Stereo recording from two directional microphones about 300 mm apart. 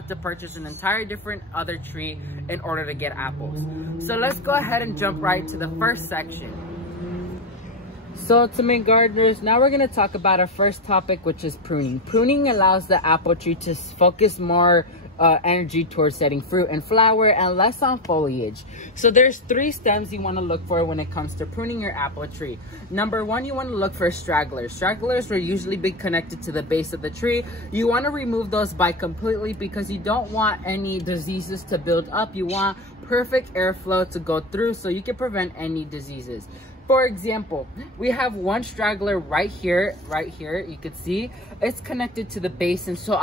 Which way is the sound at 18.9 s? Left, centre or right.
Left.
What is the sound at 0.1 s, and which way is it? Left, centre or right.
Speech, centre.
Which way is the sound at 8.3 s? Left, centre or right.
Centre.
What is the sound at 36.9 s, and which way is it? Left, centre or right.
Speech, centre.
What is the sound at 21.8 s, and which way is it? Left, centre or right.
Speech, centre.